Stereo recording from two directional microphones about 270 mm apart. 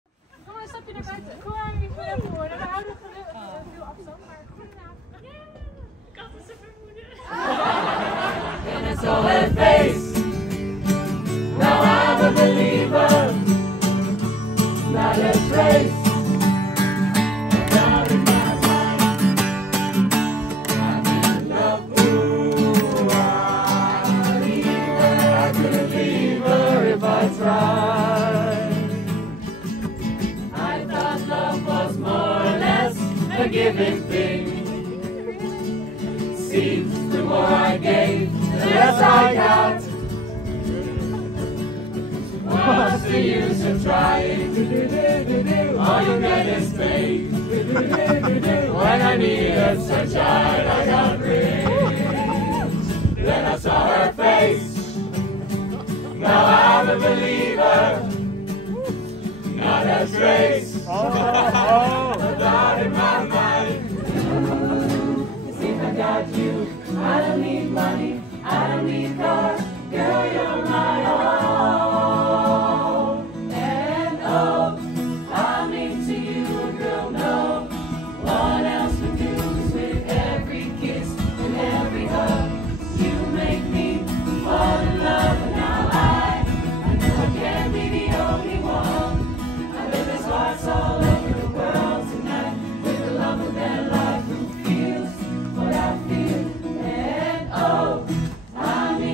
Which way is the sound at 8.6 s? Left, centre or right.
Centre.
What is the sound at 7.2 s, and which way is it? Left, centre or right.
Speech, centre.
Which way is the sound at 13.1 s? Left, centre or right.
Left.